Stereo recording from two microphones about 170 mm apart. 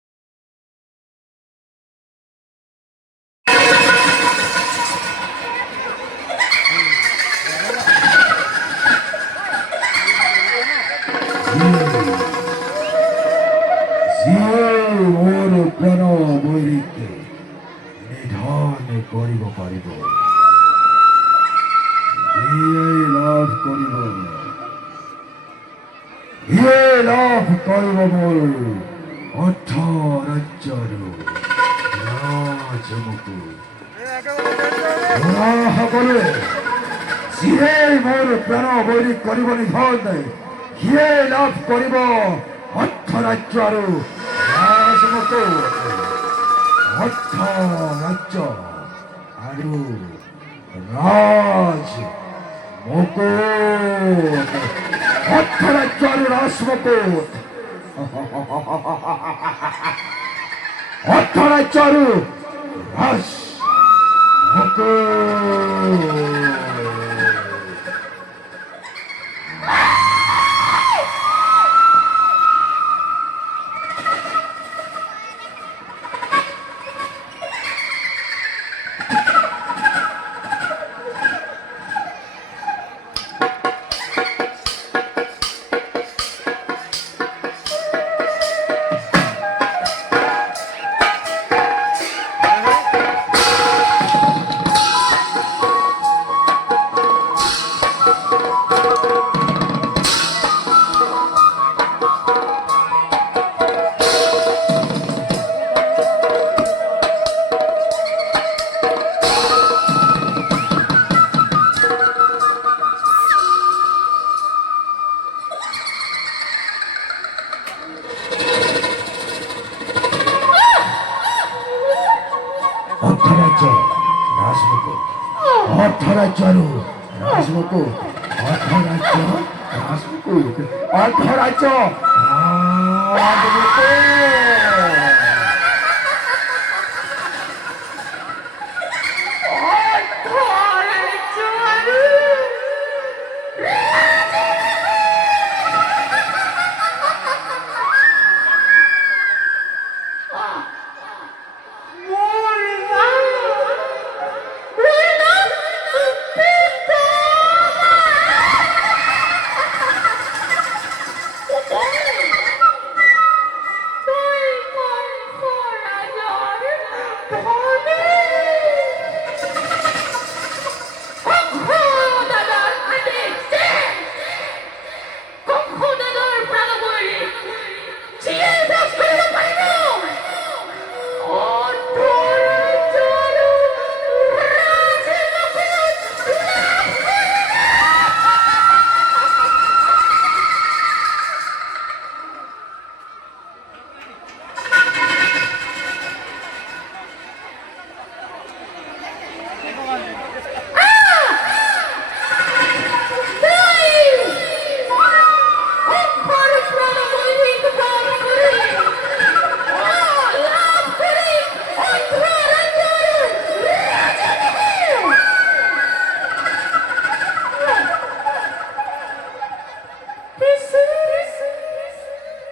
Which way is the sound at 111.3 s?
25° right (ahead or behind).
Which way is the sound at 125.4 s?
Centre (ahead or behind).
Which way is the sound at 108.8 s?
25° right (ahead or behind).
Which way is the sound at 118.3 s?
30° right (ahead or behind).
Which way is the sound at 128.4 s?
Centre (ahead or behind).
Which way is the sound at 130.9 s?
Centre (ahead or behind).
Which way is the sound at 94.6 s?
25° right (ahead or behind).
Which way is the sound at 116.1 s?
25° right (ahead or behind).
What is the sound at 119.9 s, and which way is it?
Music, 30° right (ahead or behind).